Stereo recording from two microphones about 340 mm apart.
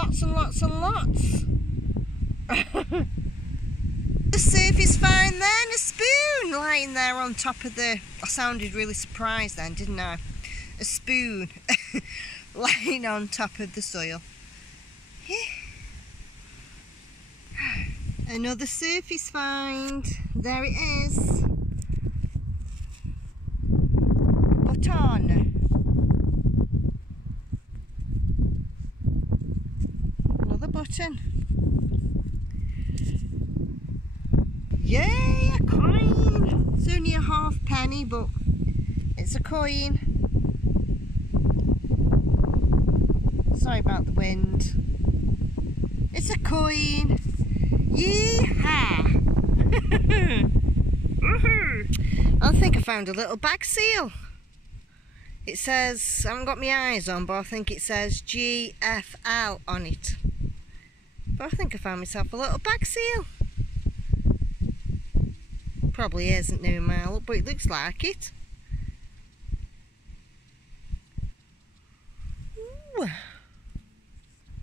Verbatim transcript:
Lots and lots and lots. Let's see if he's fine then. A spoon lying there on top of the... I sounded really surprised then, didn't I? A spoon lying on top of the soil. Another surface find. There it is. Button. Another button. Yay, a coin! It's only a half penny, but it's a coin. Sorry about the wind. It's a coin. Yee-haw! I think I found a little bag seal. It says, I haven't got my eyes on, but I think it says G F L on it. But I think I found myself a little bag seal. Probably isn't knowing my look, but it looks like it. Ooh.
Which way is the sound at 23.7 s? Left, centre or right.
Left.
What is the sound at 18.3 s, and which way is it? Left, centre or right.
Speech, centre.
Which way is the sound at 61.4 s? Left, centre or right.
Centre.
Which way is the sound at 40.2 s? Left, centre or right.
Left.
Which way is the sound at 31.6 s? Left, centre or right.
Left.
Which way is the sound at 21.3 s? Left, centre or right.
Right.